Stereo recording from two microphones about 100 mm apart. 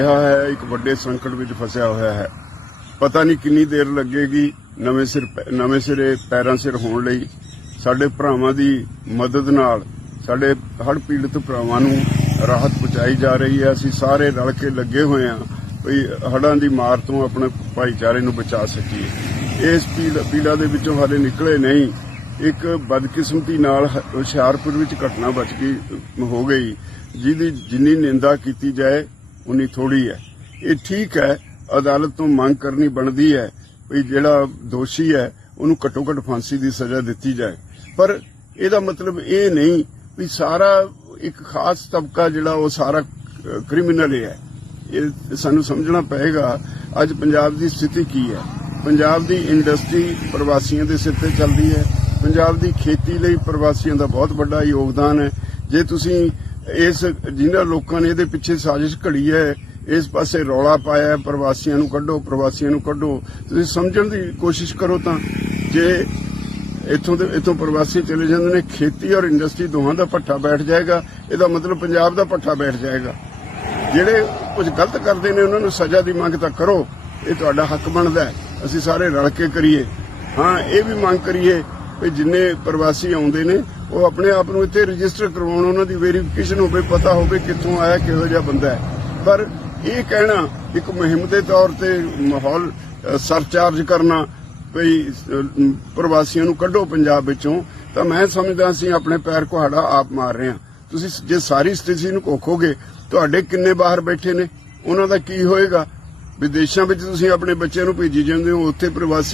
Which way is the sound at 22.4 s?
15° left (ahead or behind).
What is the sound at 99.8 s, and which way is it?
A man's voice, centre (ahead or behind).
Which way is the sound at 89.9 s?
Centre (ahead or behind).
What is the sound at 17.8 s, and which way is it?
A man's voice, 15° left (ahead or behind).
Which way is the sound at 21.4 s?
15° left (ahead or behind).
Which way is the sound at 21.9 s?
25° right (ahead or behind).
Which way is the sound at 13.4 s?
Centre (ahead or behind).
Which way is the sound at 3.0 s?
Centre (ahead or behind).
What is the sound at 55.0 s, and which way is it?
Speech, centre (ahead or behind).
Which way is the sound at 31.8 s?
10° left (ahead or behind).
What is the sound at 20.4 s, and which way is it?
A man's voice, 15° left (ahead or behind).